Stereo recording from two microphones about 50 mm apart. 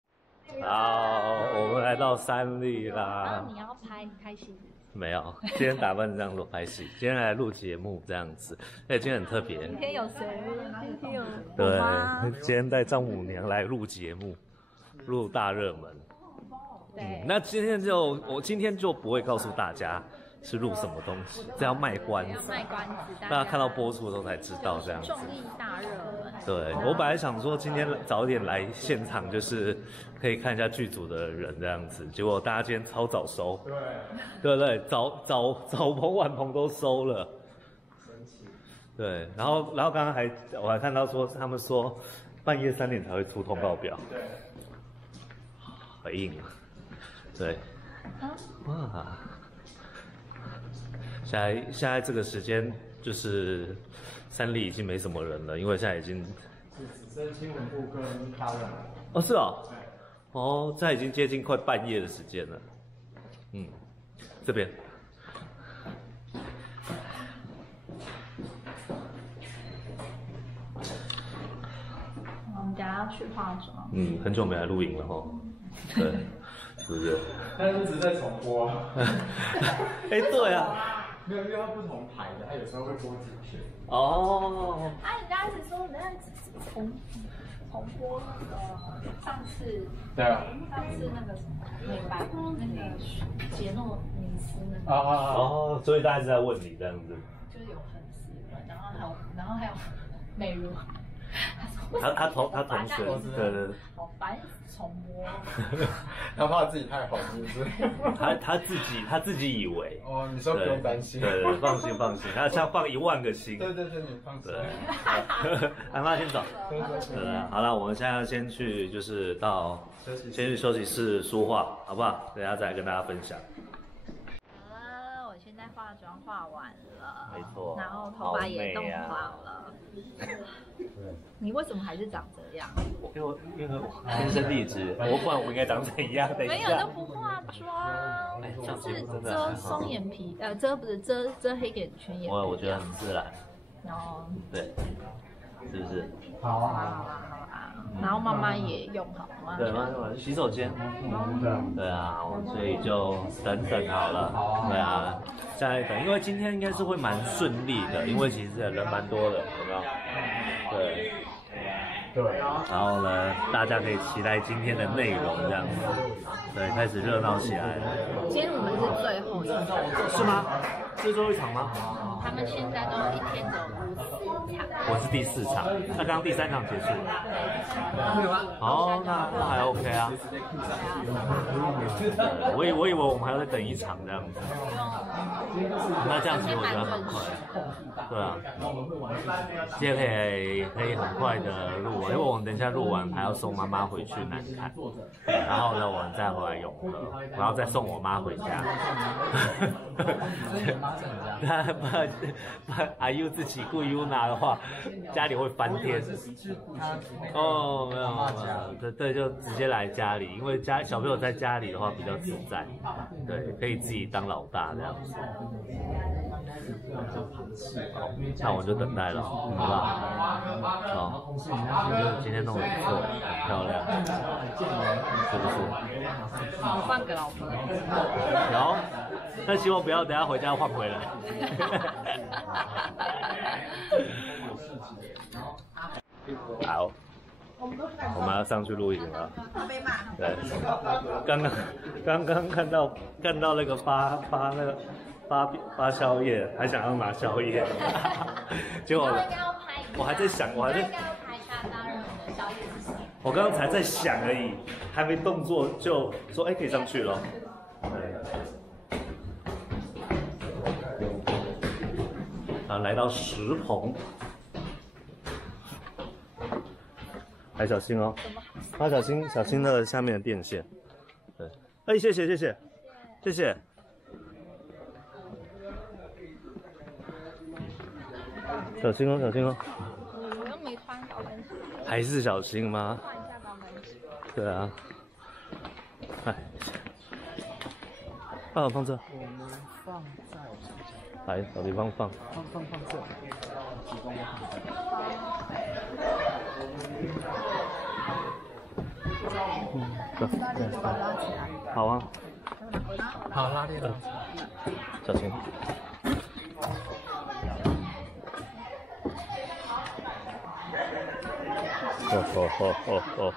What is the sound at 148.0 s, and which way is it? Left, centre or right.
A man's voice, centre.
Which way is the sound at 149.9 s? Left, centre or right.
Right.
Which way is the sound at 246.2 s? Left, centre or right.
Centre.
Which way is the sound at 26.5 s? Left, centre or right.
Centre.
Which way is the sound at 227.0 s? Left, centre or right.
Right.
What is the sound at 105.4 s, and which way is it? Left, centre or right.
Speech, left.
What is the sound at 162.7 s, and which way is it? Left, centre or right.
A man's voice, left.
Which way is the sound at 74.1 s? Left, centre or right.
Left.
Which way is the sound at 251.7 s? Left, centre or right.
Centre.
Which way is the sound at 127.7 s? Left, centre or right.
Centre.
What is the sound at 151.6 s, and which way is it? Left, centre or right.
A man's voice, centre.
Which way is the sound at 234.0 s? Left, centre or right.
Left.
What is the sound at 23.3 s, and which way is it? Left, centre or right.
A man's voice, centre.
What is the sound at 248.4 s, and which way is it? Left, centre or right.
Speech, left.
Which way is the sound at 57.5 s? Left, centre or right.
Left.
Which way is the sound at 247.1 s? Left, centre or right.
Left.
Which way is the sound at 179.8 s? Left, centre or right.
Left.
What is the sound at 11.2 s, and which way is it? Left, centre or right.
Speech, left.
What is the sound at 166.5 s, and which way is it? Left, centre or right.
A man's voice, left.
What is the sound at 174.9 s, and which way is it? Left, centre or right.
A man's voice, left.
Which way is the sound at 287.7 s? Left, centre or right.
Left.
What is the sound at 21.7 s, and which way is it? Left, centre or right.
Speech, left.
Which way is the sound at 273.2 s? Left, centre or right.
Left.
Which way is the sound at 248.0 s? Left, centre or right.
Centre.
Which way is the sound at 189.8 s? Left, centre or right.
Left.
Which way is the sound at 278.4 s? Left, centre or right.
Left.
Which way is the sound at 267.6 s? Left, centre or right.
Left.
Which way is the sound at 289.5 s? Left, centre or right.
Right.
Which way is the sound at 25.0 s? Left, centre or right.
Right.